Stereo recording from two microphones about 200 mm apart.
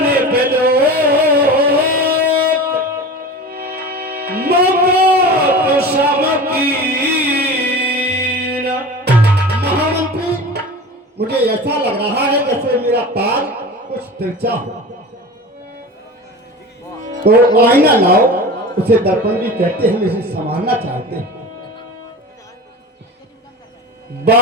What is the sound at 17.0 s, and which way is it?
Speech, 45° right (ahead or behind).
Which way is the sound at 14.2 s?
50° right (ahead or behind).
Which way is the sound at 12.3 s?
50° right (ahead or behind).